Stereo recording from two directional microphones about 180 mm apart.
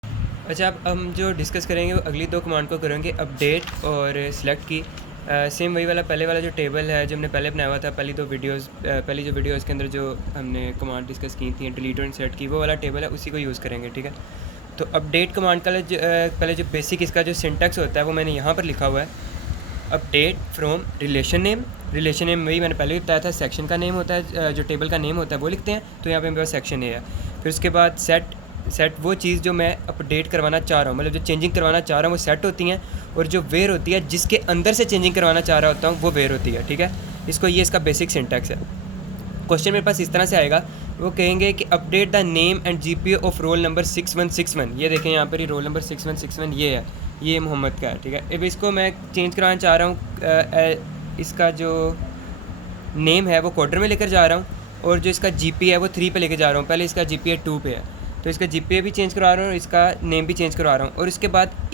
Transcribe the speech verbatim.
अच्छा, अब हम जो डिस्कस करेंगे वो अगली दो कमांड को करेंगे, अपडेट और सिलेक्ट की। सेम वही वाला पहले वाला जो टेबल है जो हमने पहले बनाया हुआ था, पहली दो वीडियोस पहली जो वीडियोस के अंदर जो हमने कमांड डिस्कस की थी डिलीट और इंसर्ट की, वो वाला टेबल है, उसी को यूज़ करेंगे। ठीक है, तो अपडेट कमांड का जो पहले जो बेसिक इसका जो सिंटैक्स होता है वो मैंने यहाँ पर लिखा हुआ है, update from relation name. Relation name वही मैंने पहले भी बताया था, सेक्शन का नेम होता है, जो टेबल का नेम होता है वो लिखते हैं, तो यहाँ पे मेरे पास सेक्शन ए है। फिर उसके बाद सेट सेट वो चीज़ जो मैं अपडेट करवाना चाह रहा हूँ, मतलब जो चेंजिंग करवाना चाह रहा हूँ वो सेट होती हैं, और जो वेयर होती है जिसके अंदर से चेंजिंग करवाना चाह रहा होता हूँ वो वेयर होती है। ठीक है, इसको ये इसका बेसिक सिंटैक्स है। क्वेश्चन मेरे पास इस तरह से आएगा, वो कहेंगे कि update the name and GPA of roll number six one six one. ये देखें यहाँ पर ही roll number six one six one ये है, ये मोहम्मद का है। ठीक है, अब इसको मैं चेंज करवाना चाह रहा हूँ, इसका जो नेम है वो क्वार्टर में लेकर जा रहा हूँ, और जो इसका जीपीए है वो थ्री पे लेकर जा रहा हूँ। पहले इसका जीपीए टू पे है, तो इसका जीपीए भी चेंज करवा रहा हूँ और इसका नेम भी चेंज करवा रहा हूँ। और इसके बाद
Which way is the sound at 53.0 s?
50° right (ahead or behind).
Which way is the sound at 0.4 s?
40° right (ahead or behind).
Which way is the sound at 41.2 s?
45° right (ahead or behind).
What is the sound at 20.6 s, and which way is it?
Speech, 50° right (ahead or behind).